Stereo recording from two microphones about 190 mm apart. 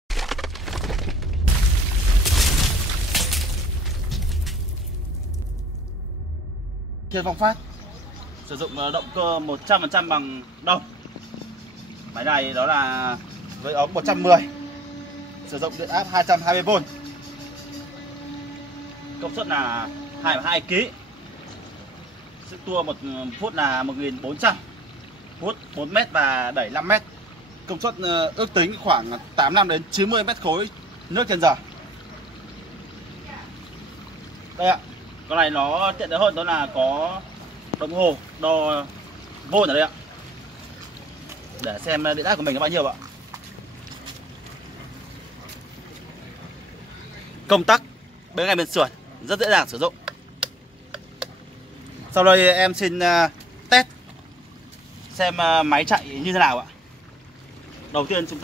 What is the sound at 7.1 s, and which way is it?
Speech, 25° right (ahead or behind).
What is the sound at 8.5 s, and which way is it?
A man's voice, 30° right (ahead or behind).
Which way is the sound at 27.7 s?
20° right (ahead or behind).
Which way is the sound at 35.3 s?
5° right (ahead or behind).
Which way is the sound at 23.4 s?
15° right (ahead or behind).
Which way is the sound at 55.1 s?
Centre (ahead or behind).